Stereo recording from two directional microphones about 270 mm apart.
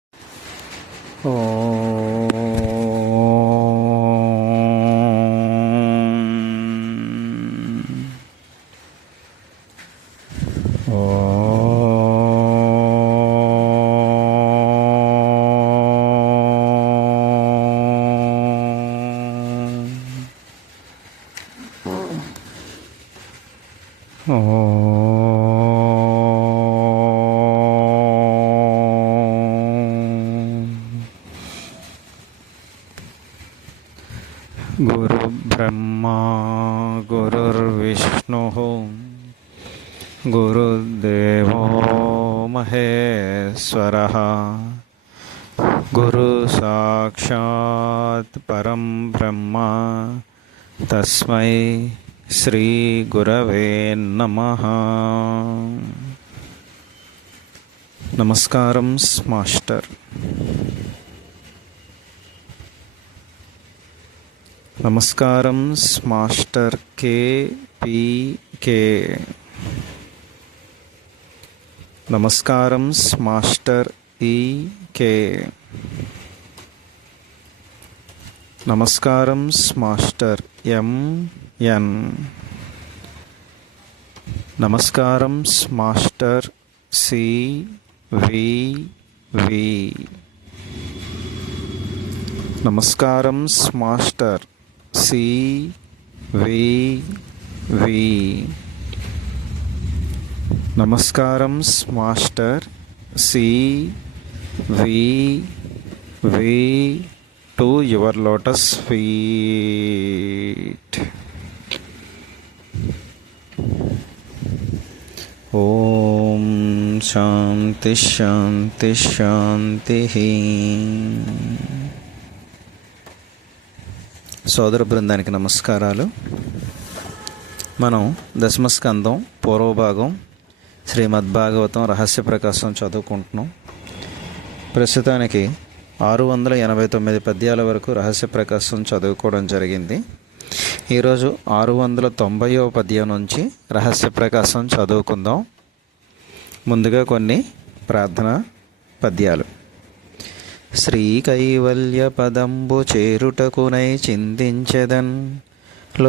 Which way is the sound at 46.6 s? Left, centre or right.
Right.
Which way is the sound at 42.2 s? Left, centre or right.
Right.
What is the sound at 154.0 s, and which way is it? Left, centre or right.
Speech, right.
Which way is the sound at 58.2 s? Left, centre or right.
Right.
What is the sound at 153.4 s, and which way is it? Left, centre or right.
A man's voice, right.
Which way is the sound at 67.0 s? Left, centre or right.
Right.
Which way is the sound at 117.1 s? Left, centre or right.
Right.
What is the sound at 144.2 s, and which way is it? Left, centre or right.
A man's voice, right.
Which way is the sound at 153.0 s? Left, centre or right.
Right.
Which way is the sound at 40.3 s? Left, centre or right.
Right.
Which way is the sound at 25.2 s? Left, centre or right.
Right.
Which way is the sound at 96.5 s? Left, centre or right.
Right.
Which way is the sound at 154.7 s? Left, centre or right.
Right.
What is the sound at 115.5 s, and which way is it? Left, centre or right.
Mantra, right.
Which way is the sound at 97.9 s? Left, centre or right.
Right.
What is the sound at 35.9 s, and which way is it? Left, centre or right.
Mantra, right.